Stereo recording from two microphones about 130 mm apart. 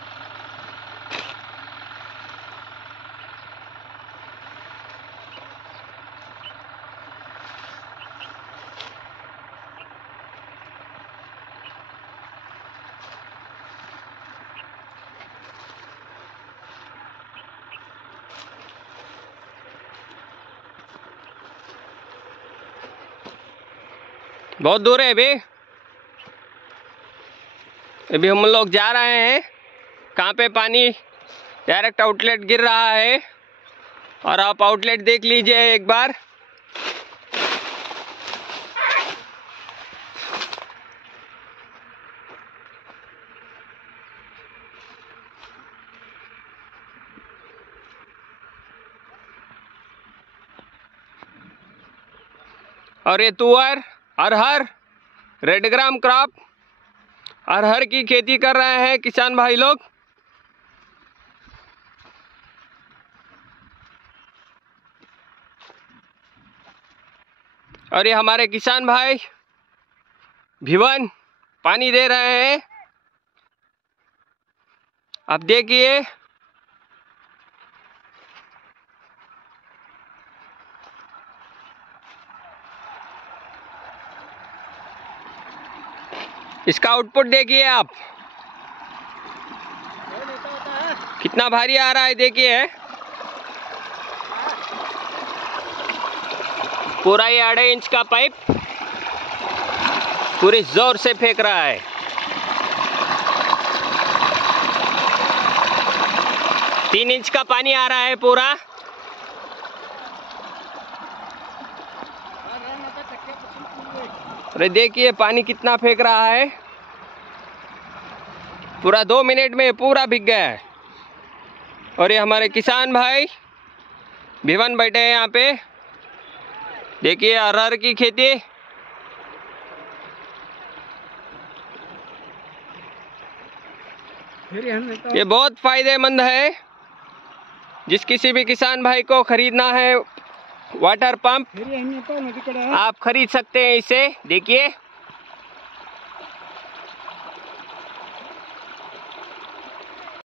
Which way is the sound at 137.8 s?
5° right (ahead or behind).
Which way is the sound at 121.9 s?
5° left (ahead or behind).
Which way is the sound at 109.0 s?
35° left (ahead or behind).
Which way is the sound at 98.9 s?
70° left (ahead or behind).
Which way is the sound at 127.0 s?
Centre (ahead or behind).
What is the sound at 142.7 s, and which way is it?
A man's voice, 15° right (ahead or behind).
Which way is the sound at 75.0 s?
Centre (ahead or behind).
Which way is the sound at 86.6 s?
25° left (ahead or behind).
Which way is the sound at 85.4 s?
40° left (ahead or behind).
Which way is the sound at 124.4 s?
Centre (ahead or behind).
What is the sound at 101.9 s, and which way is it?
Stream, 55° left (ahead or behind).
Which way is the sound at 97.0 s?
35° left (ahead or behind).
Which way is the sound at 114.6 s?
10° right (ahead or behind).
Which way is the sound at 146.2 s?
45° left (ahead or behind).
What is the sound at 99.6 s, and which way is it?
Speech, 30° left (ahead or behind).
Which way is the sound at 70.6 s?
10° right (ahead or behind).